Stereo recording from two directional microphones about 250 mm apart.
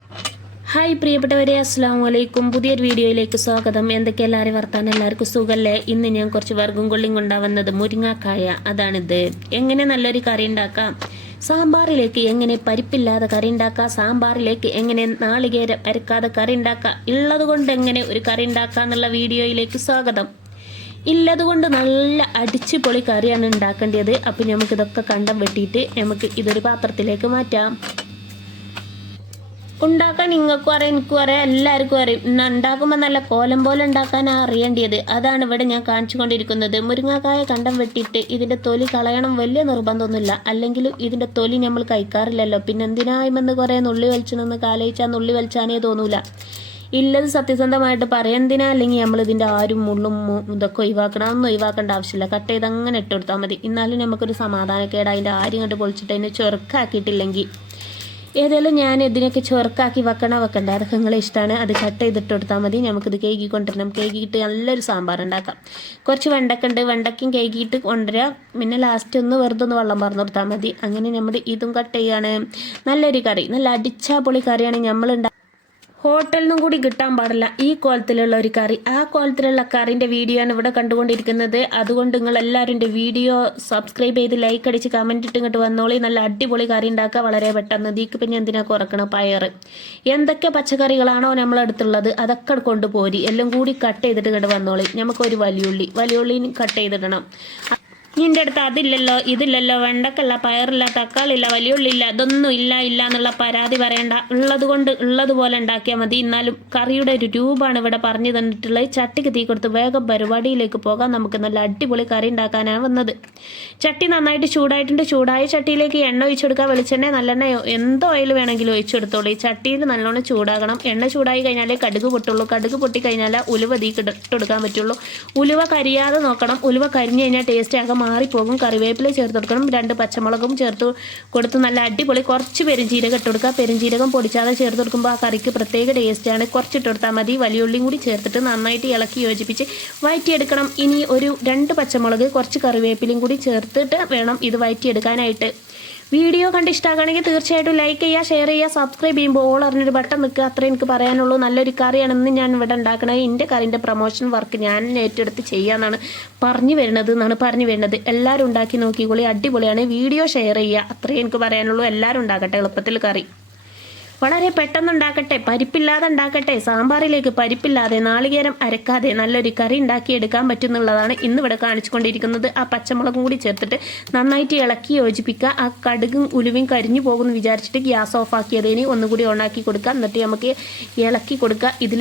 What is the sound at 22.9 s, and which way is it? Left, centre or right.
Speech, left.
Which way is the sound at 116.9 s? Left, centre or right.
Left.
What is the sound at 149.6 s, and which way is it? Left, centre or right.
Speech, centre.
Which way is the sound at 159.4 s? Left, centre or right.
Centre.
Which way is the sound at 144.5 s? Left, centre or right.
Centre.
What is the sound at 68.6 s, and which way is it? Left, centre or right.
A woman's voice, centre.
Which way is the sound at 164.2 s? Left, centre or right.
Centre.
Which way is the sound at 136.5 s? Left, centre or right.
Centre.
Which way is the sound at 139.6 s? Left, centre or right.
Centre.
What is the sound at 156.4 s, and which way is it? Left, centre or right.
Frying, centre.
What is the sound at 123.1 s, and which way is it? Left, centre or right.
Speech, left.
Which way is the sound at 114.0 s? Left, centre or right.
Left.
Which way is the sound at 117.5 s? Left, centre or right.
Centre.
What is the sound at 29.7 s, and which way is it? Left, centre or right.
Speech, left.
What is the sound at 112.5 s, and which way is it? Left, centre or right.
Speech, left.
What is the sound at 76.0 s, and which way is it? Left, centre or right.
Speech, left.